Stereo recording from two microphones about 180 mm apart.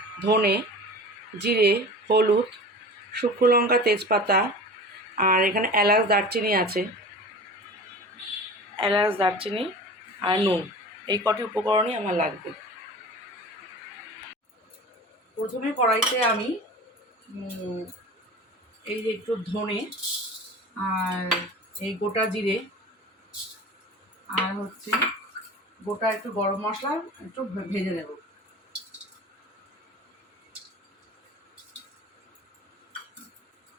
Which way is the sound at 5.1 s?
50° right (ahead or behind).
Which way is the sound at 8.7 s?
30° right (ahead or behind).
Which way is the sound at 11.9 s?
40° right (ahead or behind).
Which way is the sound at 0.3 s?
65° right (ahead or behind).